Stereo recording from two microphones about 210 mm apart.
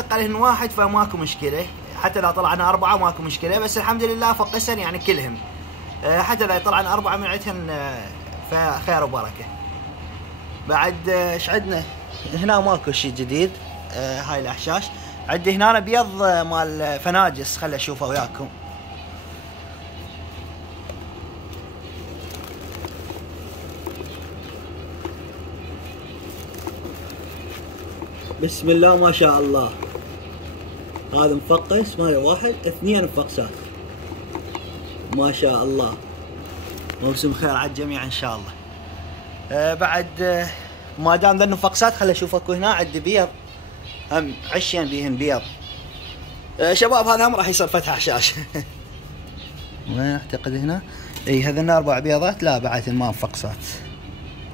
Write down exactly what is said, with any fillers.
اقل واحد فماكو مشكله، حتى اذا طلعنا اربعه ماكو مشكله، بس الحمد لله فقسن يعني كلهم، حتى اذا طلعنا اربعه من عندهن فخير وبركه. بعد ايش عندنا هنا؟ ماكو شيء جديد. هاي الاحشاش عندي هنا بيض مال فناجس، خلي اشوفه وياكم. بسم الله ما شاء الله. هذا مفقس ماله واحد اثنين مفقسات ما شاء الله. موسم خير على الجميع ان شاء الله. آه بعد آه ما دام ذا مفقسات خلي اشوف اكو هنا عندي بيض هم عشين بيهن بيض. آه شباب هذا هم راح يصير فتح حشاش. وين اعتقد هنا؟ اي هذا اربع بيضات، لا بعد ما مفقسات.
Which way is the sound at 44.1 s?
Centre (ahead or behind).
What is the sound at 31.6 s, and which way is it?
Speech, 35° right (ahead or behind).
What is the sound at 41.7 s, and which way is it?
Speech, 10° left (ahead or behind).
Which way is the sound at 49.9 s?
25° left (ahead or behind).